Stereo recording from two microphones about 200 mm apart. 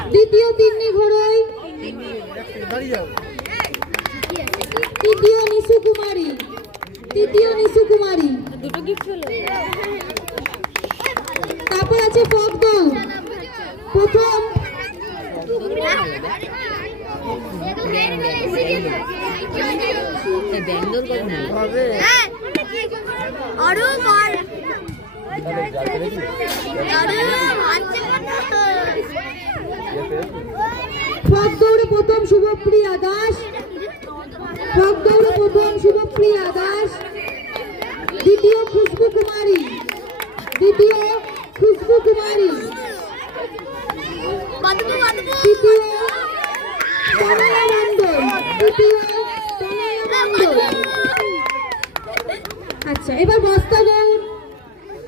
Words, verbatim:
দ্বিতীয় তিন্নি ঘরোই, তৃতীয় নিশু কুমারী, তৃতীয় নিশু কুমারী। দুটো গিফট হলো। তারপর আছে ফক দল। প্রথম ফক দৌড়ে প্রথম শুভপ্রিয়া দাস, ফক দৌড়ে প্রথম শুভপ্রিয়া দাস। দ্বিতীয় খুশবু কুমারী, দ্বিতীয় খুশবু কুমারী। তৃতীয় তনয়া মণ্ডল, তৃতীয় তনয়া মণ্ডল। আচ্ছা, এবার বস্তা দৌড়।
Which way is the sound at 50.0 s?
60° left (ahead or behind).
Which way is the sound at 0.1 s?
55° left (ahead or behind).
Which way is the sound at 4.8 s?
55° left (ahead or behind).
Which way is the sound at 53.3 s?
50° left (ahead or behind).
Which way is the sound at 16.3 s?
50° right (ahead or behind).